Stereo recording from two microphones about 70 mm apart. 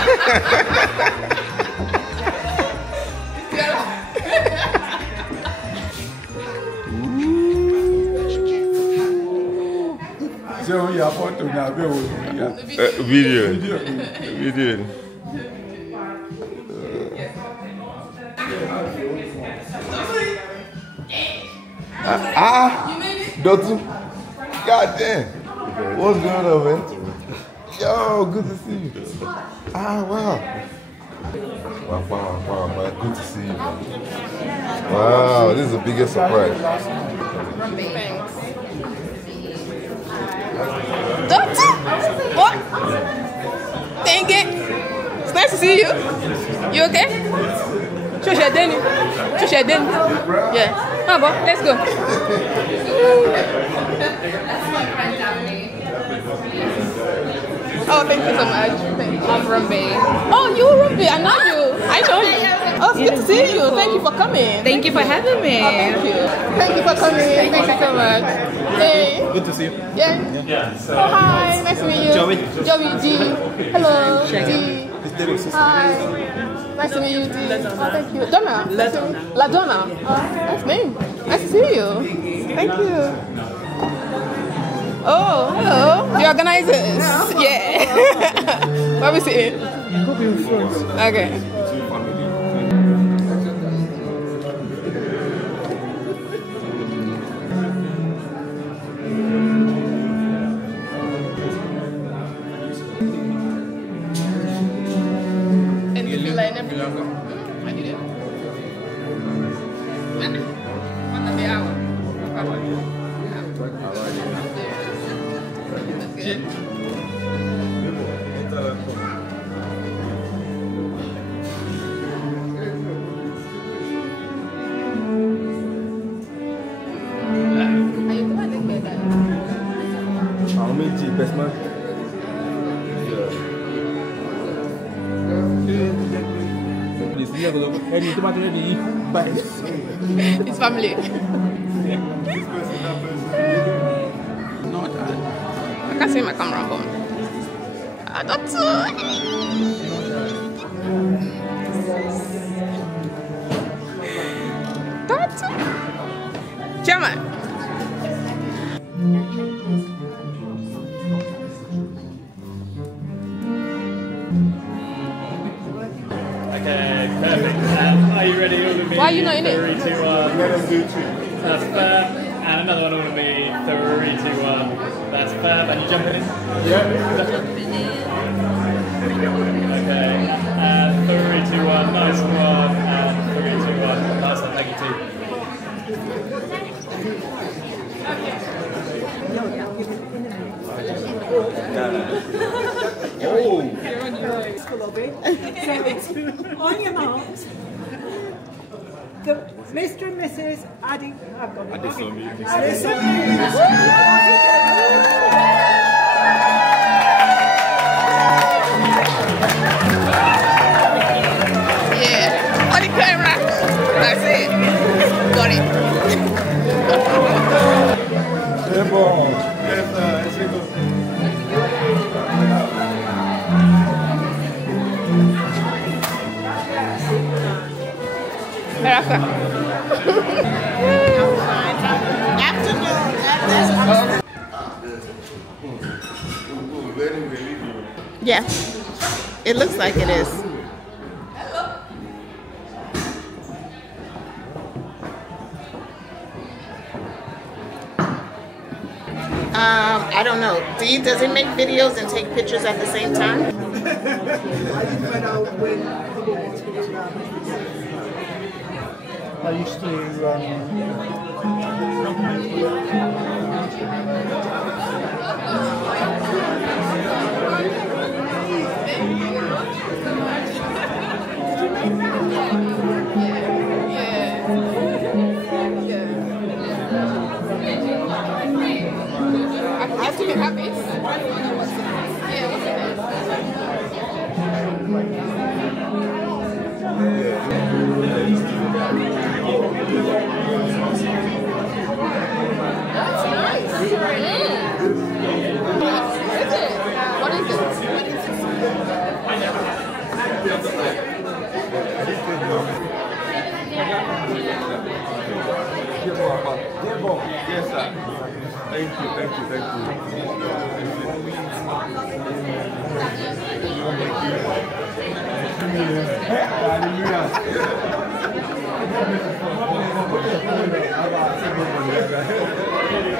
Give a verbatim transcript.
So we are photo now. Video. Video. Ah, Doctor. God damn. What's going on, man? Yo, good to see you. Ah, wow. Wow, wow, wow, man. Good to see you, man. Wow, this is the biggest surprise. Thanks. Doctor? What? Thank you. It's nice to see you. You okay? Sure, sure, Danny. Sure, sure, Danny. Yeah. Come on, boy. Let's go. Oh, thank you so much. Thank you. I'm Rumby. Oh, you Rumby. I know you. I know you. Oh, it's good to see you. Thank you for coming. Thank you for having me. Oh, thank you. Thank you for coming. Thank, thank you so much. Hey. Good to see you. Yeah. yeah so oh, hi. Nice to meet you. Joey. Joey G. Hello. G. Hi. Nice to meet you, G. Oh, thank you. Donna. LaDonna. LaDonna. Oh, that's me. Nice to see you. Thank you. Oh, hello. The organizers. Yeah. Where we sitting? Okay. Best man. It's family. I can't see my camera phone. I don't That's Chairman. Okay, perfect. Um, are you ready, all of me? Why are you not in it? Three, two, one. Let us do two. That's fab. And another one, all of me. Three, two, one. That's fab. And you jumping in? Yeah. Jumping in. Okay. And three, two, one. Nice one. And three, two, one. Nice one. Thank you too. No, no. Oh! You're on your own. So it's on your marks. The Mister and Missus Addy. I've got it. Addison. Addison. Yeah. Only playing raps. That's it. Got it. C'est bon. Yes, c'est bon. Afternoon. Yeah, it looks like it is. Um, I don't know. Dee, does it make videos and take pictures at the same time? I used to um, Yes, sir. Thank you, thank you, thank you. Hallelujah.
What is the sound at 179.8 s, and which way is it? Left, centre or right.
Music, right.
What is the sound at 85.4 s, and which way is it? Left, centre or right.
A woman's voice, right.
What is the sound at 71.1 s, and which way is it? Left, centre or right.
A woman's voice, right.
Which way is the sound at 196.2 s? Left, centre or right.
Left.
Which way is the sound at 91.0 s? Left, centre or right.
Centre.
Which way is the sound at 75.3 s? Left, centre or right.
Right.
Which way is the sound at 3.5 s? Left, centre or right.
Centre.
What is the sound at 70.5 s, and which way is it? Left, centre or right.
A man's voice, left.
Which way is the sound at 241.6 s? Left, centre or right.
Centre.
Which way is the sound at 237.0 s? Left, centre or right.
Centre.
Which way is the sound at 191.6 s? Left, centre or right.
Centre.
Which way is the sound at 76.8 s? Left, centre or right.
Right.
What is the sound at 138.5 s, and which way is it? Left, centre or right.
Music, right.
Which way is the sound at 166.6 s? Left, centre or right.
Right.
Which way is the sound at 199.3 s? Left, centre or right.
Left.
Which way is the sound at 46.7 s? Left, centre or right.
Centre.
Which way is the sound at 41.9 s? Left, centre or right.
Centre.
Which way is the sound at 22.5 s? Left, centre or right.
Centre.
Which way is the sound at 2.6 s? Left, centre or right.
Centre.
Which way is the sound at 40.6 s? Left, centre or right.
Centre.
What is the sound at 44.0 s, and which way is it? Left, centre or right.
A man's voice, centre.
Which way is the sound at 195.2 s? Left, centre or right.
Left.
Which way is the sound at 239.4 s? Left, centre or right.
Centre.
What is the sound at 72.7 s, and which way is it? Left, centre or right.
A woman's voice, right.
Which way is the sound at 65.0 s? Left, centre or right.
Centre.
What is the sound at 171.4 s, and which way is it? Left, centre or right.
Speech, right.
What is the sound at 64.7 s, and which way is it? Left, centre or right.
Speech, centre.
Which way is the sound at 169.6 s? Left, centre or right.
Right.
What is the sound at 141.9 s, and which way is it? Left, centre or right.
Speech, right.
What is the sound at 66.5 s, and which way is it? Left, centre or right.
Speech, right.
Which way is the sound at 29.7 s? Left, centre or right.
Centre.